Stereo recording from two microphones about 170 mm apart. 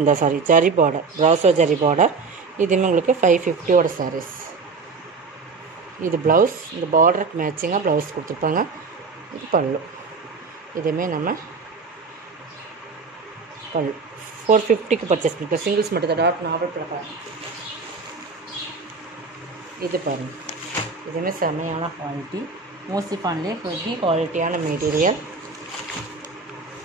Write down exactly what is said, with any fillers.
இந்த sorry zari border, brasso zari border. இதுவுமே உங்களுக்கு ஃபைவ் ஃபிஃப்டியோட சாரீஸ். இது ப்ளவுஸ், இந்த பார்டருக்கு மேட்சிங்காக ப்ளவுஸ் கொடுத்துருப்பாங்க. இது பல்லு. இதுவுமே நம்ம பல்லு ஃபோர் ஃபிஃப்டிக்கு பர்ச்சேஸ் பண்ணிக்கலாம். சிங்கிள்ஸ் மட்டும் தான், டார்க் நாவல் பாருங்கள். இது பாருங்கள், இதுவுமே செமையான குவாலிட்டி. மோசிஃபான்லேயே ஹெவி குவாலிட்டியான மெட்டீரியல்.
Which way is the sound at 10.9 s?
55° right (ahead or behind).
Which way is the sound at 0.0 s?
50° right (ahead or behind).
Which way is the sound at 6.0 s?
55° right (ahead or behind).